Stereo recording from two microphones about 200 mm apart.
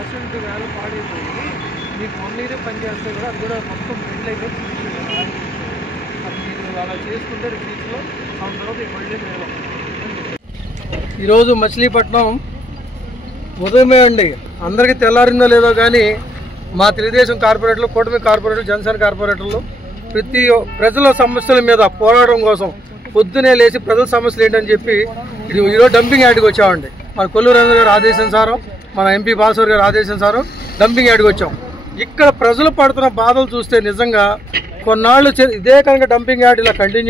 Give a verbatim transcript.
Percent వేల పాడైపోయి మీకు వన్ ఇయర్ పని చేస్తే కూడా అది కూడా మొత్తం బిల్డ్ అయిపోయి అది మీరు అలా చేసుకుంటే రిపీట్స్లో దాని తర్వాత మళ్ళీ మేము ఈరోజు మచిలీపట్నం ఉదయమే అండి, అందరికీ తెల్లారిందో లేదో కానీ మా తెలుగుదేశం కార్పొరేటర్లు, కూటమి కార్పొరేటర్లు, జనసేన కార్పొరేటర్లు ప్రతి ప్రజల సమస్యల మీద పోరాటం కోసం పొద్దునే లేచి ప్రజల సమస్యలు ఏంటని చెప్పి ఇది ఈరోజు డంపింగ్ యార్డ్కి వచ్చామండి. మన కొల్లూరు రంగ గారు ఆదేశించారు, మన ఎంపీ బాలసూరి గారు ఆదేశించారు, డంపింగ్ యార్డ్కి వచ్చాం. ఇక్కడ ప్రజలు పడుతున్న బాధలు చూస్తే నిజంగా కొన్నాళ్ళు ఇదే కనుక డంపింగ్ యార్డ్ ఇలా కంటిన్యూ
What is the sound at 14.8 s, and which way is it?
Speech, 5° left (ahead or behind).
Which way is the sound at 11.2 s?
35° left (ahead or behind).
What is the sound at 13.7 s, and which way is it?
Speech, 30° left (ahead or behind).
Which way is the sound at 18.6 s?
5° left (ahead or behind).